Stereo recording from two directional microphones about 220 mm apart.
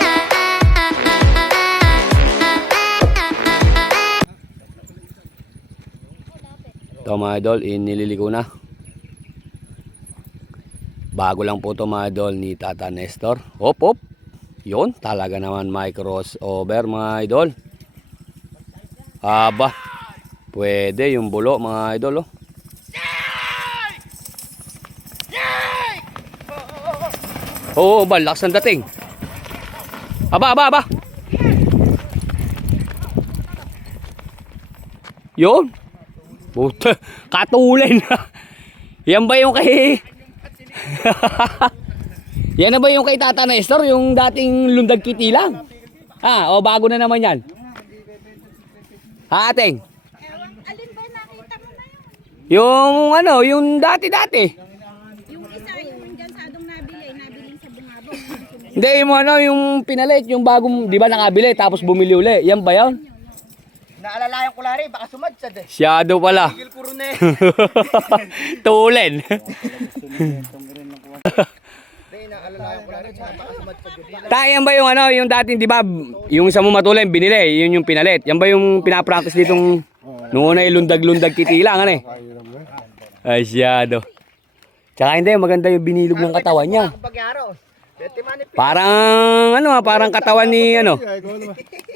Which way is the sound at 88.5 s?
15° left (ahead or behind).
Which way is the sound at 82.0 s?
25° left (ahead or behind).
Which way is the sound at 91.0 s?
50° left (ahead or behind).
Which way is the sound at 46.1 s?
25° left (ahead or behind).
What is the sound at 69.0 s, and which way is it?
Speech, centre (ahead or behind).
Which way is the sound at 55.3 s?
50° left (ahead or behind).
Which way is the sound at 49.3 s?
15° left (ahead or behind).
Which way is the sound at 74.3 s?
15° left (ahead or behind).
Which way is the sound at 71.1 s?
5° left (ahead or behind).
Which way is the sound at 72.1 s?
45° left (ahead or behind).